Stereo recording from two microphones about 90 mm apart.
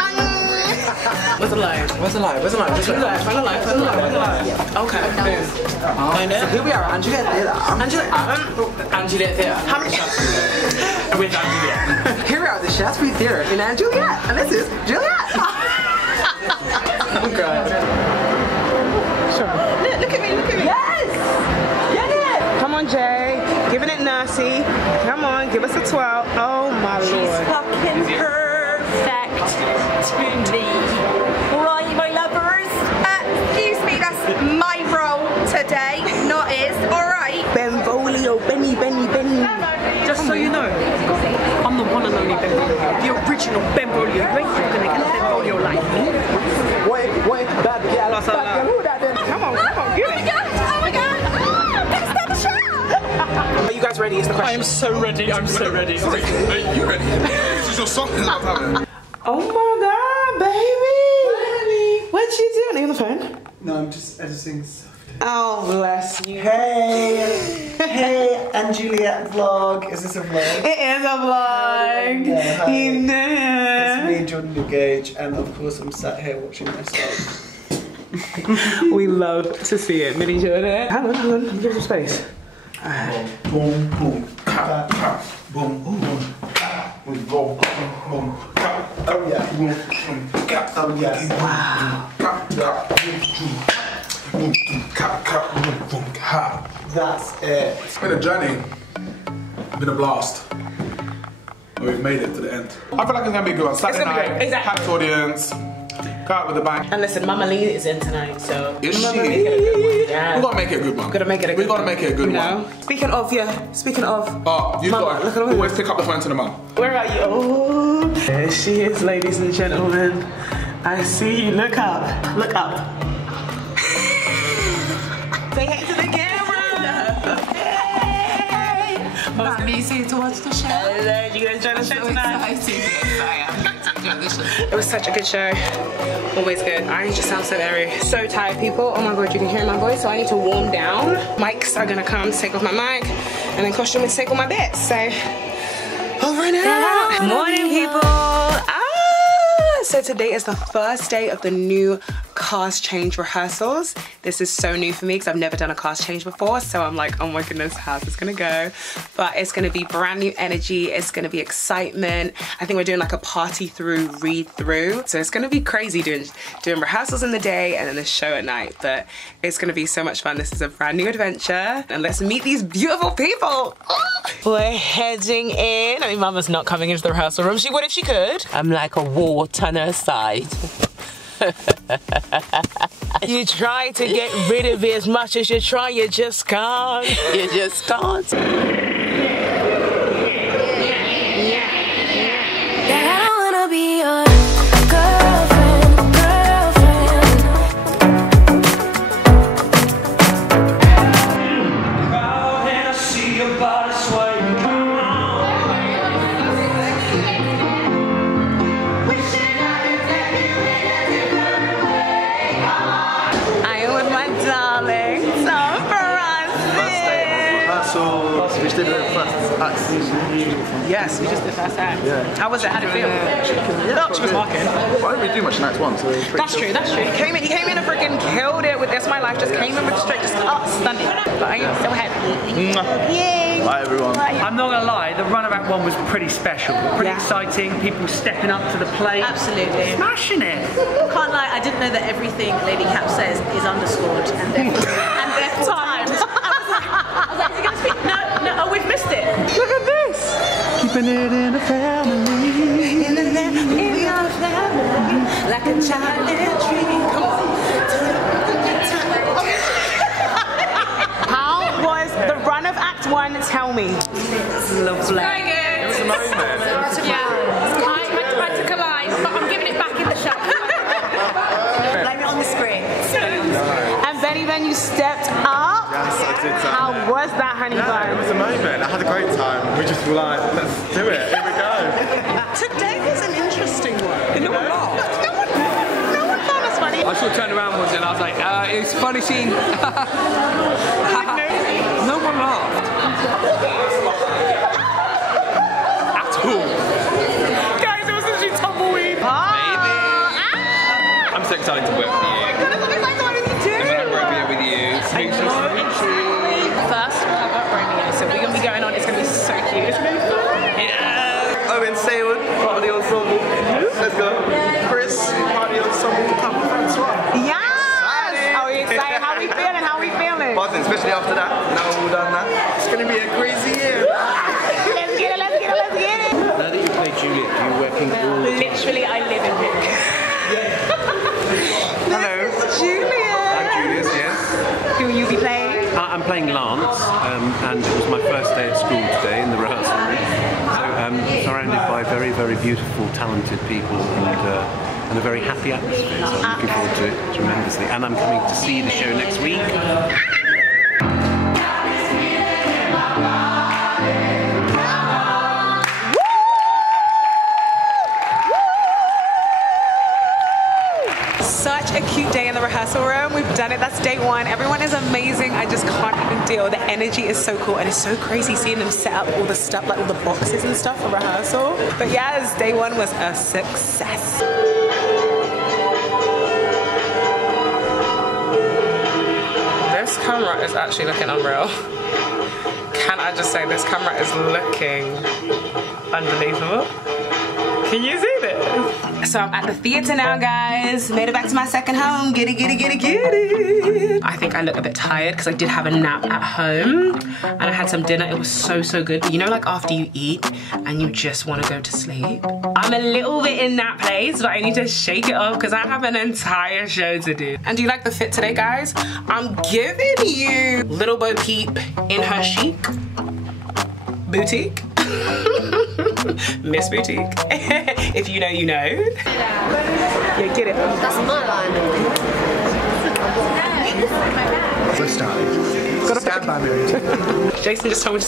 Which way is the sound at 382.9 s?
Centre (ahead or behind).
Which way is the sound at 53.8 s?
5° right (ahead or behind).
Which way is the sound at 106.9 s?
10° right (ahead or behind).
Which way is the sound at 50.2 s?
Centre (ahead or behind).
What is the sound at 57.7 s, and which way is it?
A man's voice, centre (ahead or behind).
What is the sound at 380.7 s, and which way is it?
Speech, 10° right (ahead or behind).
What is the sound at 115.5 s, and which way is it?
Speech, 10° left (ahead or behind).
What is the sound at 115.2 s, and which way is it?
Speech, 15° right (ahead or behind).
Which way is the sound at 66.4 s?
Centre (ahead or behind).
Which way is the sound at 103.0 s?
10° left (ahead or behind).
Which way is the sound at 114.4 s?
5° left (ahead or behind).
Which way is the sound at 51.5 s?
15° left (ahead or behind).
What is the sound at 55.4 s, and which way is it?
Speech, 25° left (ahead or behind).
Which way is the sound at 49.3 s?
20° right (ahead or behind).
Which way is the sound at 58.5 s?
5° right (ahead or behind).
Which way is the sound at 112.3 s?
10° right (ahead or behind).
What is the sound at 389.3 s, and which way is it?
A woman's voice, 10° right (ahead or behind).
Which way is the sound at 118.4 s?
5° right (ahead or behind).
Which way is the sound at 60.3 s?
10° right (ahead or behind).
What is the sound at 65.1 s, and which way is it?
Speech, 45° right (ahead or behind).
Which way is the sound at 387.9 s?
5° left (ahead or behind).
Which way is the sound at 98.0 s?
Centre (ahead or behind).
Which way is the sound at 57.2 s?
10° right (ahead or behind).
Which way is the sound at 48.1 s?
5° left (ahead or behind).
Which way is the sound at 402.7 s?
5° left (ahead or behind).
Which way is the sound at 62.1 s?
20° right (ahead or behind).